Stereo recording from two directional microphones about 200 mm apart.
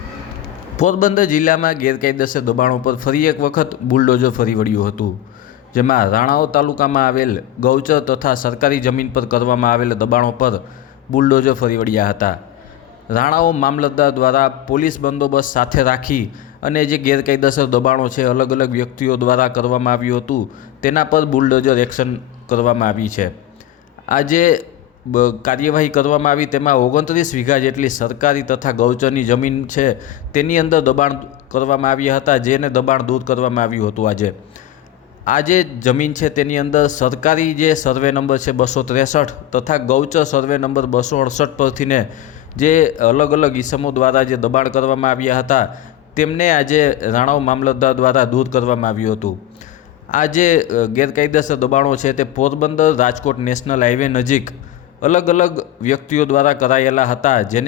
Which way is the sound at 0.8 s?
40° left (ahead or behind).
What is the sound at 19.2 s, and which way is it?
A man's voice, 40° left (ahead or behind).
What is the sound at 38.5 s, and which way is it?
Speech, 35° left (ahead or behind).